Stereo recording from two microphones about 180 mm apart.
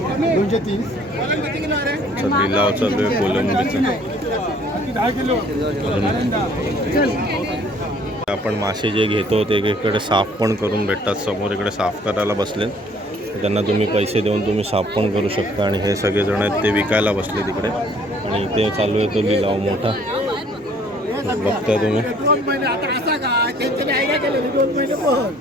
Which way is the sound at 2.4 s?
10° right (ahead or behind).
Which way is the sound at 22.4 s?
65° right (ahead or behind).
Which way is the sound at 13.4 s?
35° right (ahead or behind).